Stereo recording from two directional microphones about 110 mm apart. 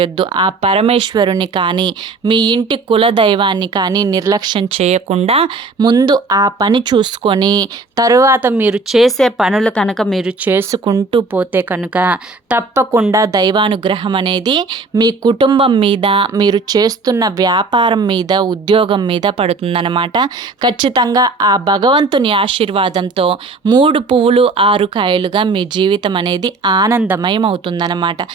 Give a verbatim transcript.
ఆ పరమేశ్వరుని కానీ మీ ఇంటి కులదైవాన్ని కానీ నిర్లక్ష్యం చేయకుండా ముందు ఆ పని చూసుకొని తరువాత మీరు చేసే పనులు కనుక మీరు చేసుకుంటూ పోతే కనుక తప్పకుండా దైవానుగ్రహం అనేది మీ కుటుంబం మీద, మీరు చేస్తున్న వ్యాపారం మీద, ఉద్యోగం మీద పడుతుందన్నమాట. ఖచ్చితంగా ఆ భగవంతుని ఆశీర్వాదంతో మూడు పువ్వులు ఆరు కాయలుగా మీ జీవితం అనేది ఆనందమయం అవుతుందన్నమాట.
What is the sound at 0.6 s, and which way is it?
Speech, 60° right (ahead or behind).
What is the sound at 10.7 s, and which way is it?
Speech, 35° right (ahead or behind).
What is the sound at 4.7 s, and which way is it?
Speech, 80° right.